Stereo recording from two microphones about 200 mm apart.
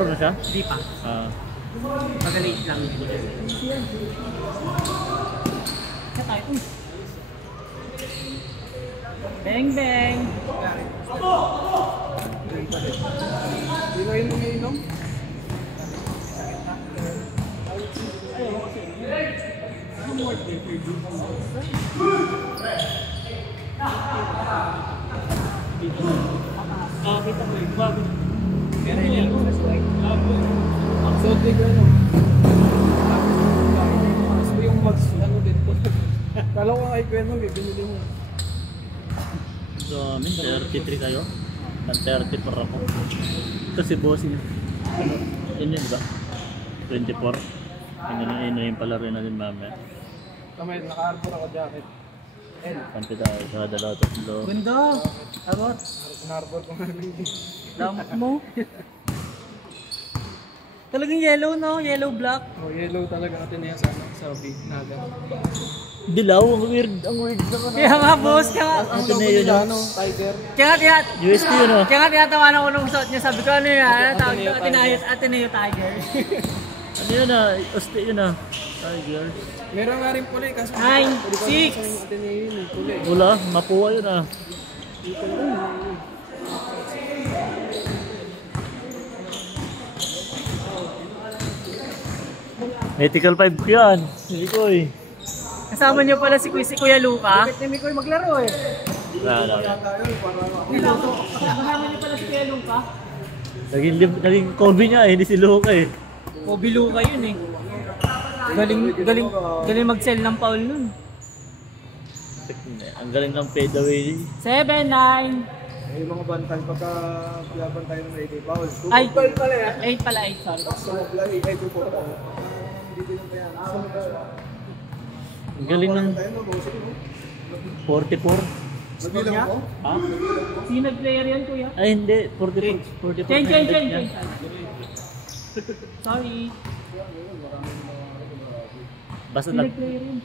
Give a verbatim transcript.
Ano siya? Hindi pa. Ah. Pag-late lang. Kaya tayo. Uy! Bang bang! Hindi ba yun umiinom? Ah, kita mo yung bago. Pero yun yung mas white. Ang sote ko ano. Tapos yung mags, ano din po. Kala ko ay kwento, may binili mo. So, may thirty-three tayo. thirty-four ako. Ito si bossing. Yun yun ba? twenty-four. Yun na yung palaro natin mamaya. Kamay, naka-arbor ako jacket. Panti tayo sa dalawa tatlo. Ganda! Arbor! Naka-arbor ko nga rin. Lamot mo? Talagang yellow no? Yellow black? Oh, yellow talaga natin yan sa, sa big naga. Dilaw, ang weird, ang weird naman. Kaya nga boss, kaya nga. Ang logo nila, ano, tiger. Kaya nga tiyat. U S T yun o. Kaya nga tiyatawanan ko nung suot niya. Sabi ko ano yan, tawag ko Ateneo Tiger. Ano yun ah, Oste yun ah. Tiger. Meron nga rin pula eh, kaso nine, six. Wala, mapuwa yun ah. Ethical five ko yan. Hindi ko eh. Kasama niyo pala si, si Kuya Luka. Bakit namin ko maglaro eh? Wala, wala. Kasama niyo pala si Kuya Luka. Naging, naging Kobe niya eh, hindi si Luka eh. Kobe Luka yun eh. Galing, galing, galing mag-sell ng foul nun. Ang galing ng fade away. seven nine. May mga bantay pagka pinabantay ng eight foul. Ay, eight pala, eight sorry. Ang galing ng forty-four. Score niya? Ha? Sino player yan kuya? Ay hindi, forty-four. Change, change, change, change. Sorry. Basta nag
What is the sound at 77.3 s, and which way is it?
Speech, 35° right (ahead or behind).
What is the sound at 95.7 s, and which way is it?
Speech, 15° right (ahead or behind).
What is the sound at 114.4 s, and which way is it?
A woman's voice, 20° right (ahead or behind).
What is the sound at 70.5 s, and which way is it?
Speech, 15° right (ahead or behind).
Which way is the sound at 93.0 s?
15° left (ahead or behind).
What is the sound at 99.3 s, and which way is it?
Speech, 35° right (ahead or behind).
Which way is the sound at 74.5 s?
30° right (ahead or behind).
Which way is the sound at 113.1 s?
35° left (ahead or behind).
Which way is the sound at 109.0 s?
15° right (ahead or behind).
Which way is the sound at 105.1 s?
Centre (ahead or behind).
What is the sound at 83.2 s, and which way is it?
Speech, 40° right (ahead or behind).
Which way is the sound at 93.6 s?
20° left (ahead or behind).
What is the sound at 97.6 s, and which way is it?
Speech, centre (ahead or behind).